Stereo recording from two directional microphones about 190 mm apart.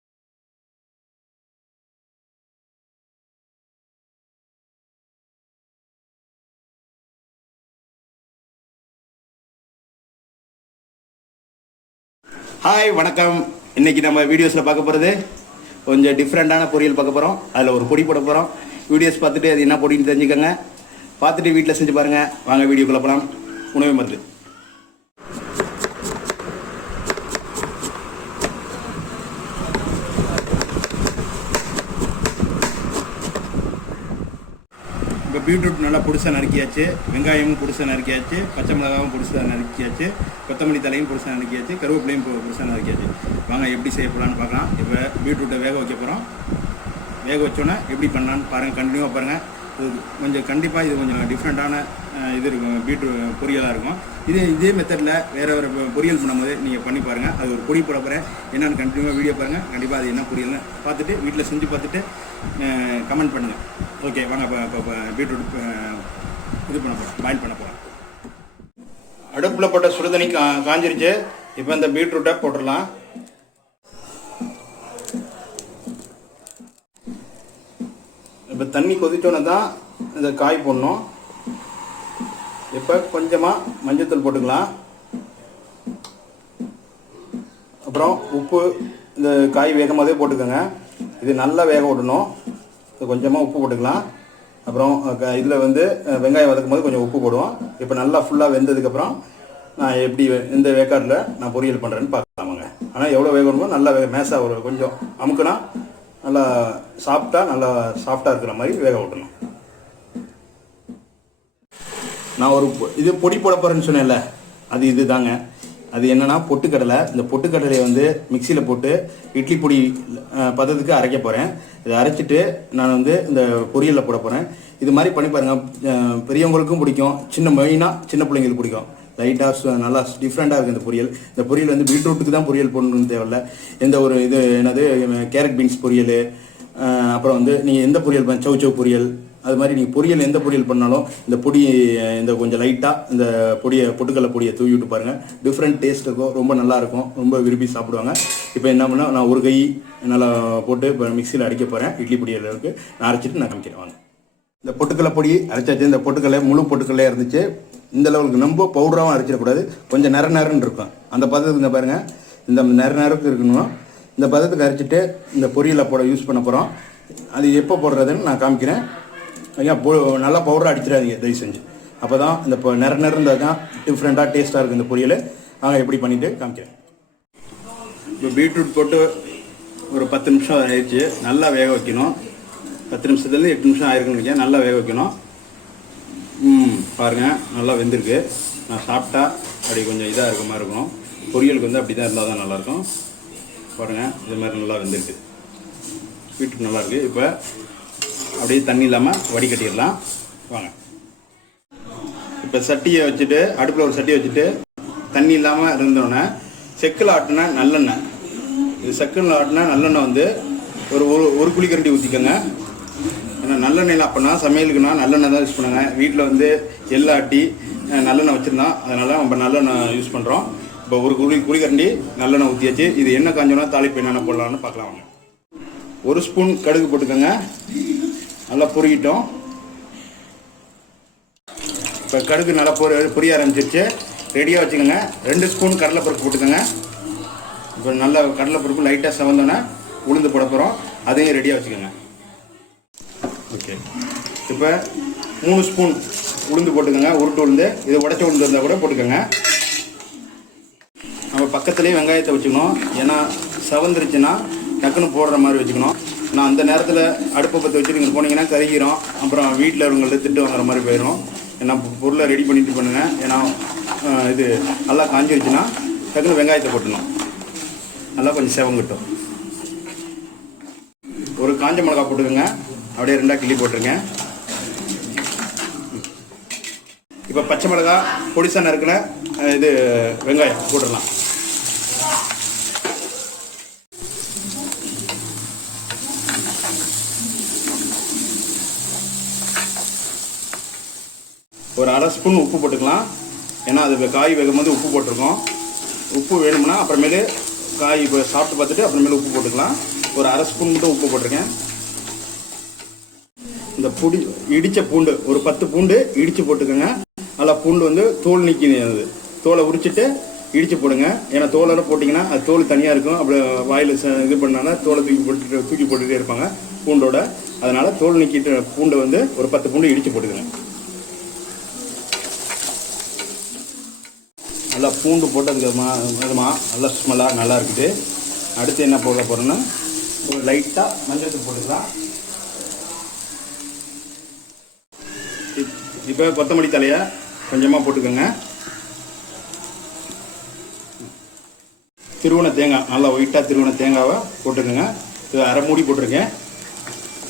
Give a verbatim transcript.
Hi வணக்கம். இன்றைக்கி நம்ம வீடியோஸில் பார்க்க போகிறது கொஞ்சம் டிஃப்ரெண்ட்டான பொரியல் பார்க்க போகிறோம். அதில் ஒரு பொடி போட போகிறோம். வீடியோஸ் பார்த்துட்டு அது என்ன பொடின்னு தெரிஞ்சுக்கோங்க. பார்த்துட்டு வீட்டில் செஞ்சு பாருங்கள். வாங்க வீடியோக்குள்ள போகலாம். உணவு மருந்து. இப்போ பீட்ரூட் நல்லா புதுசாக நறுக்கியாச்சு, வெங்காயமும் புதுசாக நறுக்கியாச்சு, பச்சை மிளகாவும் புதுசாக நறுக்கியாச்சு, கொத்தமல்லி தலையும் புதுசாக நறுக்கியாச்சு, கருவேப்பிலையும் புதுசாக நறுக்கியாச்சு. வாங்க எப்படி செய்ய போகலான்னு பார்க்கலாம். இப்போ பீட்ரூட்டை வேக வைக்க போகிறோம். வேக வச்சோன்னே எப்படி பண்ணலான்னு பாருங்கள். கண்டினியூவாக பாருங்கள். இது கொஞ்சம் கண்டிப்பாக இது கொஞ்சம் டிஃப்ரெண்ட்டான இது இருக்கும், பீட்ரூட் பொரியலாக இருக்கும். இதே இதே மெத்தடில் வேறு வேறு பொரியல் பண்ணும்போது நீங்கள் பண்ணி பாருங்கள். அது ஒரு பொடி போட போகிறேன். என்னென்னு கண்டினியூவாக வீடியோ பாருங்கள். கண்டிப்பாக அது என்ன பொரியல்னு பார்த்துட்டு வீட்டில் செஞ்சு பார்த்துட்டு கமெண்ட் பண்ணுங்கள். ஓகே வாங்க. இப்போ இப்போ பீட்ரூட் இது பண்ண போகிறோம், பாயில் பண்ண போகிறோம். அடுப்பில் போட்ட சுடுதண்ணி கா காஞ்சிருச்சு. இப்போ இந்த பீட்ரூட்டை போட்டுடலாம். இப்போ தண்ணி கொதிச்சோன்னே தான் இந்த காய் போடணும். இப்போ கொஞ்சமாக மஞ்சத்தூள் போட்டுக்கலாம். அப்புறம் உப்பு இந்த காய் வேகும் போதே போட்டுக்கோங்க. இது நல்லா வேக விடணும். கொஞ்சமாக உப்பு போட்டுக்கலாம். அப்புறம் இதில் வந்து வெங்காயம் வதக்கும் போது கொஞ்சம் உப்பு போடுவோம். இப்போ நல்லா ஃபுல்லாக வெந்ததுக்கப்புறம் நான் எப்படி இந்த வேக்காட்டில் நான் பொரியல் பண்ணுறேன்னு பார்க்கலாமாங்க. ஆனால் எவ்வளோ வேகணுமோ நல்லா வேக மேசாக ஒரு கொஞ்சம் அமுக்குனா நல்லா சாஃப்டாக நல்லா சாஃப்டாக இருக்கிற மாதிரி வேக விட்டணும். நான் ஒரு இது பொடி போட போகிறேன்னு சொன்னேன்ல, அது இது தாங்க. அது என்னென்னா பொட்டுக்கடலை. இந்த பொட்டுக்கடலையை வந்து மிக்சியில் போட்டு இட்லி பொடி பதத்துக்கு அரைக்க போகிறேன். இதை அரைச்சிட்டு நான் வந்து இந்த பொரியலில் போட போகிறேன். இது மாதிரி பண்ணி பாருங்கள். பெரியவங்களுக்கும் பிடிக்கும், சின்ன மெயினாக சின்ன பிள்ளைங்களுக்கு பிடிக்கும். லைட்டாக நல்லா டிஃப்ரெண்ட்டாக இருக்குது இந்த பொரியல். இந்த பொரியல் வந்து பீட்ரூட்டுக்கு தான் பொரியல் போடணுன்னு தேவையில்ல. எந்த ஒரு இது என்னது கேரட் பீன்ஸ் பொரியல், அப்புறம் வந்து நீங்கள் எந்த பொரியல் பண்ண சவு சவு பொரியல், அது மாதிரி நீங்கள் பொரியல் எந்த பொரியல் பண்ணாலும் இந்த பொடி இந்த கொஞ்சம் லைட்டாக இந்த பொடியை பொட்டுக்கடலை பொடியை தூவி விட்டு பாருங்கள். டிஃப்ரெண்ட் டேஸ்ட் இருக்கும், ரொம்ப நல்லாயிருக்கும், ரொம்ப விரும்பி சாப்பிடுவாங்க. இப்போ என்ன பண்ணால் நான் ஒரு கை நல்லா போட்டு இப்போ மிக்சியில் அடிக்க போகிறேன். இட்லி பொடியில் இருக்குது. நான் அரைச்சிட்டு நான் காமிக்கிறேன் வாங்க. இந்த பொட்டுக்கடலை பொடி அரைச்சாச்சு. இந்த பொட்டுக்கடலை முழு பொட்டுக்கடலையாக இருந்துச்சு. இந்த லெவலுக்கு ரொம்ப பவுடராகவும் அரைச்சிடக்கூடாது. கொஞ்சம் நிற நேரன்னு இருக்கும். அந்த பதத்துக்கு இந்த பாருங்கள், இந்த நிற நேரத்துக்கு இருக்கணும். இந்த பதத்துக்கு அரைச்சிட்டு இந்த பொரியலை போட யூஸ் பண்ண போகிறோம். அது எப்போ போடுறதுன்னு நான் காமிக்கிறேன். ஐயா பொ நல்லா பவுடராக அடிச்சிடாதீங்க தயவு செஞ்சு. அப்போ தான் இந்த இப்போ நிற நிறந்தால் தான் டிஃப்ரெண்ட்டாக டேஸ்ட்டாக இருக்குது இந்த பொரியல். நாங்கள் எப்படி பண்ணிவிட்டு காமிக்கிறேன். இப்போ பீட்ரூட் போட்டு ஒரு பத்து நிமிஷம் ஆயிடுச்சு. நல்லா வேக வைக்கணும். பத்து நிமிஷத்துலேருந்து எட்டு நிமிஷம் ஆயிருக்குன்னு நினைக்கிறேன். நல்லா வேக வைக்கணும். ம் பாருங்கள், நல்லா வெந்திருக்கு. நான் சாப்பிட்டா அப்படி கொஞ்சம் இதாக இருக்க மாதிரி இருக்கும். பொரியலுக்கு வந்து அப்படி தான் இருந்தால் தான் நல்லாயிருக்கும். பாருங்கள், இது மாதிரி நல்லா வெந்திருக்கு. பீட்ரூட் நல்லாயிருக்கு. இப்போ அப்படியே தண்ணி இல்லாமல் வடிகட்டிடலாம் வாங்க. இப்போ சட்டியை வச்சுட்டு, அடுப்பில் ஒரு சட்டியை வச்சுட்டு தண்ணி இல்லாமல் இருந்தோடனே செக்கில் ஆட்டினா நல்லெண்ணெய், இது செக்கில் ஆட்டினா நல்லெண்ணெய் வந்து ஒரு ஒரு ஒரு குழிக்கரண்டி ஊற்றிக்கோங்க. ஏன்னா நல்லெண்ணெயில் அப்போனா சமையலுக்குன்னா நல்லெண்ணெய் தான் யூஸ் பண்ணுங்க. வீட்டில் வந்து எள்ளை ஆட்டி நல்லெண்ணெய் வச்சுருந்தோம், அதனால் நம்ம நல்லெண்ணெய் யூஸ் பண்ணுறோம். இப்போ ஒரு குழி குழிக்கரண்டி நல்லெண்ணெய் ஊற்றியாச்சு. இது எண்ணெய் காஞ்சோன்னா தாளிப்பு என்னென்ன போடலாம்னு பார்க்கலாம் வாங்க. ஒரு ஸ்பூன் கடுகு போட்டுக்கோங்க. நல்லா பொரிக்கிட்டோம். இப்போ கடுகு நல்லா பொரி பொரிய ஆரம்பிச்சிருச்சு. ரெடியாக வச்சுக்கோங்க. ரெண்டு ஸ்பூன் கடலைப்பருப்பு போட்டுக்கோங்க. இப்போ நல்லா கடலைப்பருப்பு லைட்டாக செவந்தோன்னே உளுந்து போட போகிறோம். அதையும் ரெடியாக வச்சுக்கோங்க. ஓகே, இப்போ மூணு ஸ்பூன் உளுந்து போட்டுக்கோங்க. உருட்டு உளுந்து, இது உடச்ச உளுந்து இருந்தால் கூட போட்டுக்கோங்க. நம்ம பக்கத்துலேயே வெங்காயத்தை வச்சுக்கணும். ஏன்னா செவந்துருச்சுன்னா டக்குன்னு போடுற மாதிரி வச்சுக்கணும். நான் அந்த நேரத்தில் அடுப்பை பற்றி வச்சுட்டு இங்கே போனீங்கன்னா கருகிறோம். அப்புறம் வீட்டில் இருக்கவங்கள்ட்ட திட்டு வாங்குற மாதிரி போயிடும். ஏன்னா பொருளை ரெடி பண்ணிட்டு பண்ணுங்கள். ஏன்னா இது நல்லா காஞ்சிருச்சுன்னா டக்குன்னு வெங்காயத்தை போட்டணும். நல்லா கொஞ்சம் செவங்கட்டும். ஒரு காஞ்ச மிளகா போட்டுக்கோங்க. அப்படியே ரெண்டாக கிள்ளி போட்டுருங்க. இப்போ பச்சை மிளகா பொடிசா நறுக்கின இது வெங்காயம் போட்டுடலாம். ஒரு அரை ஸ்பூன் உப்பு போட்டுக்கலாம். ஏன்னா அது காய் வேகும் போது உப்பு போட்டிருக்கோம். உப்பு வேணும்னா அப்புறமேலு காய் இப்போ சாப்பிட்டு பார்த்துட்டு அப்புறமேலு உப்பு போட்டுக்கலாம். ஒரு அரை ஸ்பூன் மட்டும் உப்பு போட்டிருக்கேன். இந்த புடி இடித்த பூண்டு ஒரு பத்து பூண்டு இடித்து போட்டுக்கோங்க. நல்லா பூண்டு வந்து தோல் நீக்கி தோலை உரிச்சிட்டு இடித்து போடுங்க. ஏன்னா தோலெல்லாம் போட்டிங்கன்னா அது தோல் தனியாக இருக்கும். அப்படி வாயில் இது பண்ணாலும் தோலை தூக்கி போட்டுட்டு தூக்கி போட்டுகிட்டே இருப்பாங்க பூண்டோட. அதனால் தோல் நீக்கிட்டு பூண்டை வந்து ஒரு பத்து பூண்டு இடித்து போட்டுக்கோங்க. நல்லா பூண்டு போட்டதுக்கு விதமாக நல்லா ஸ்மெல்லாக நல்லா இருக்குது. அடுத்து என்ன போட போகிறோன்னா ஒரு லைட்டாக மஞ்சள் தூள் போட்டுக்கலாம். இப்போ கொத்தமல்லி தலையை கொஞ்சமாக போட்டுக்கோங்க. திருவண்ண தேங்காய், நல்லா ஒயிட்டாக திருவண்ண தேங்காவை போட்டுக்கோங்க. இது அரை மூடி போட்டிருக்கேன்.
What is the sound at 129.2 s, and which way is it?
A man's voice, 30° left (ahead or behind).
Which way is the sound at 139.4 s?
30° left (ahead or behind).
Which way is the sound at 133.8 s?
30° left (ahead or behind).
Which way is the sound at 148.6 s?
30° left (ahead or behind).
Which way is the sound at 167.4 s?
30° left (ahead or behind).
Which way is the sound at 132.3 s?
30° left (ahead or behind).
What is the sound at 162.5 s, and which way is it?
A man's voice, 25° left (ahead or behind).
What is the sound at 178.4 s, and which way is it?
Speech, 55° left (ahead or behind).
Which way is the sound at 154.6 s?
20° left (ahead or behind).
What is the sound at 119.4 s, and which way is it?
A man's voice, 30° left (ahead or behind).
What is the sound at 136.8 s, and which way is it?
A man's voice, 30° left (ahead or behind).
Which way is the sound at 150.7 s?
30° left (ahead or behind).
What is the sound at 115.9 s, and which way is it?
A man's voice, 30° left (ahead or behind).